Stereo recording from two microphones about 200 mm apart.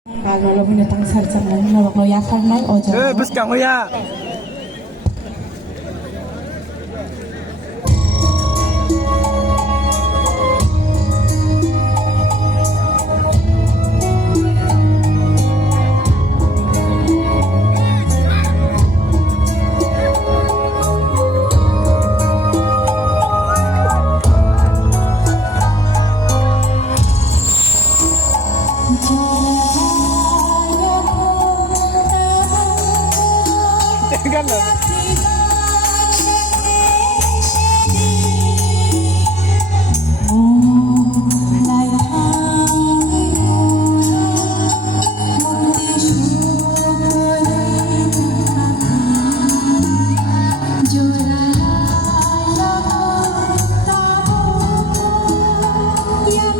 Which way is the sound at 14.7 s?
45° right (ahead or behind).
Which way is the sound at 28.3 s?
35° left (ahead or behind).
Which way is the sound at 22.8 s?
10° right (ahead or behind).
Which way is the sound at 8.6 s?
30° right (ahead or behind).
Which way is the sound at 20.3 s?
30° right (ahead or behind).